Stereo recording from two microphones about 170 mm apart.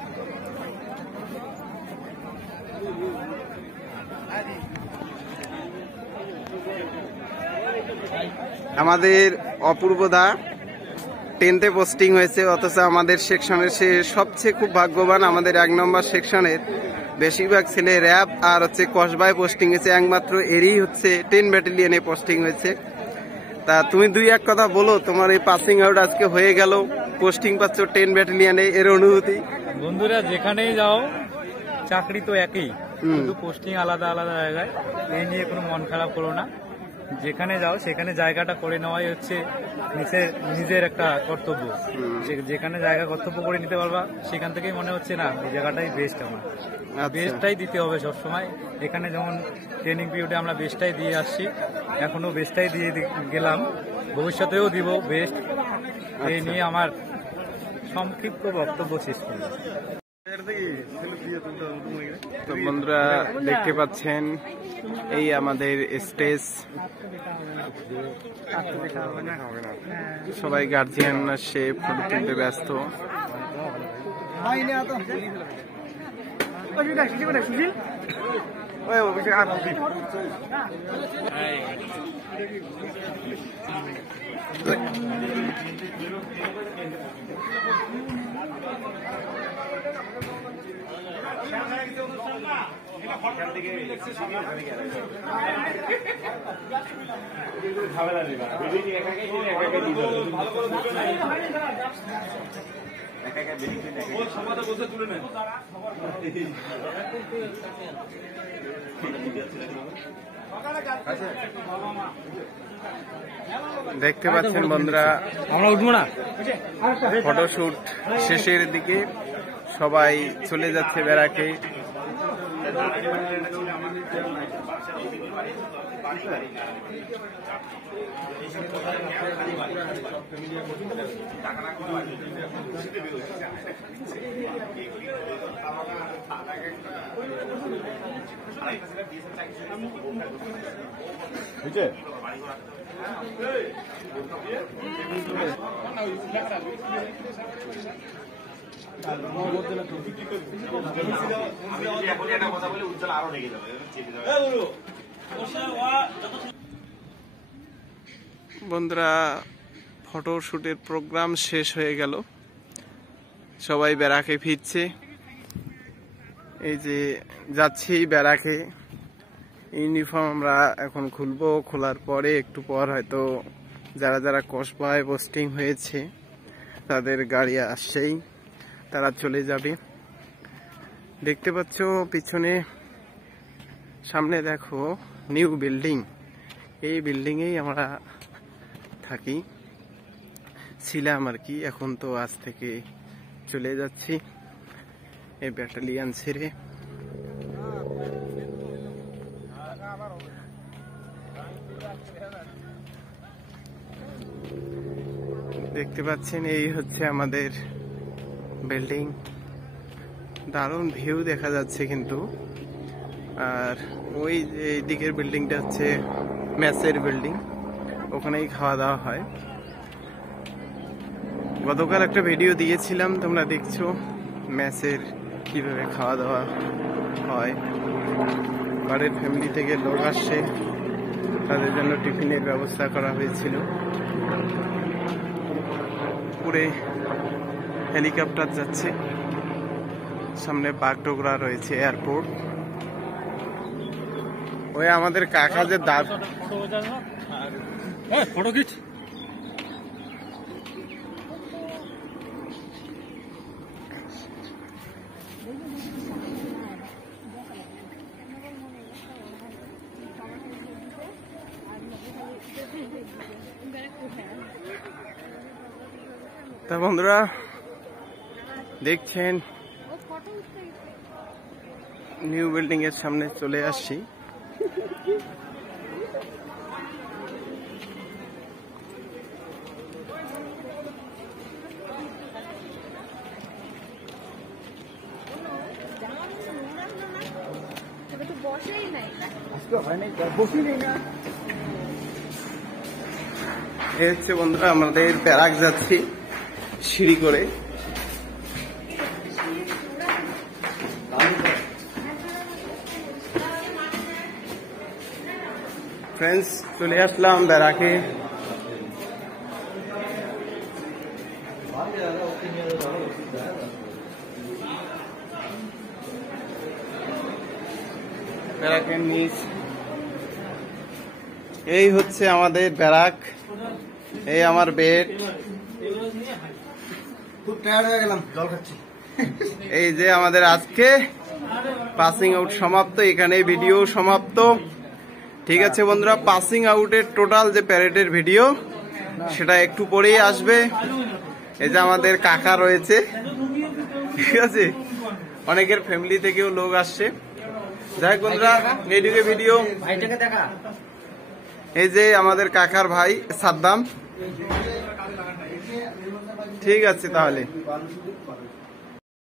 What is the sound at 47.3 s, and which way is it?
A man's voice, centre (ahead or behind).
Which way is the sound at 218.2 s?
5° left (ahead or behind).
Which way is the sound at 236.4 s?
5° left (ahead or behind).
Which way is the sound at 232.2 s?
10° left (ahead or behind).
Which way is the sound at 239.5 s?
Centre (ahead or behind).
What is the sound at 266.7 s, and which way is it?
A man's voice, 15° left (ahead or behind).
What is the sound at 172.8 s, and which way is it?
A man's voice, 10° left (ahead or behind).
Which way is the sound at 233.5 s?
10° right (ahead or behind).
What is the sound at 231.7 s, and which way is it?
Speech, 10° right (ahead or behind).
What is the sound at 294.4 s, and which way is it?
A man's voice, centre (ahead or behind).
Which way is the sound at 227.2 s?
Centre (ahead or behind).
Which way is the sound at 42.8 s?
10° left (ahead or behind).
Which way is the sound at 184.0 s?
10° left (ahead or behind).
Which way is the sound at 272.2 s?
10° left (ahead or behind).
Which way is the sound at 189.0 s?
10° left (ahead or behind).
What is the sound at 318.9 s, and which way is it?
Speech, 30° left (ahead or behind).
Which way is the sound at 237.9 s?
Centre (ahead or behind).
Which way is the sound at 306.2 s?
15° left (ahead or behind).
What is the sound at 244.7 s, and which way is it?
A man's voice, 10° left (ahead or behind).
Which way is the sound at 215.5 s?
Centre (ahead or behind).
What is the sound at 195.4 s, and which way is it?
Speech, 5° left (ahead or behind).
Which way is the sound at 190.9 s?
10° left (ahead or behind).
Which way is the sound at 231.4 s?
10° left (ahead or behind).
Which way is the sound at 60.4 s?
20° right (ahead or behind).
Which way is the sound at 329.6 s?
5° left (ahead or behind).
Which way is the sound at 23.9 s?
10° left (ahead or behind).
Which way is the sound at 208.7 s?
10° left (ahead or behind).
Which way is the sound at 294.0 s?
10° left (ahead or behind).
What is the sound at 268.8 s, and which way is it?
A man's voice, 10° left (ahead or behind).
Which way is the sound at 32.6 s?
Centre (ahead or behind).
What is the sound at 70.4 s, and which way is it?
Speech, centre (ahead or behind).